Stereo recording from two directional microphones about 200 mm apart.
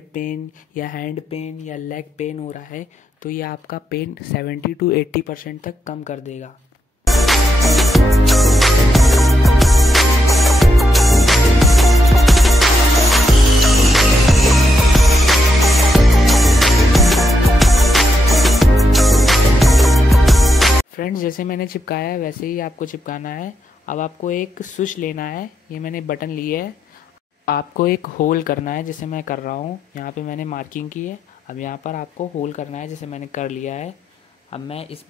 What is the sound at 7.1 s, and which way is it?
Music, centre (ahead or behind).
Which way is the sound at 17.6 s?
Centre (ahead or behind).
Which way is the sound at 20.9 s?
45° left (ahead or behind).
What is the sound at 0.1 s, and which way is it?
Speech, 40° left (ahead or behind).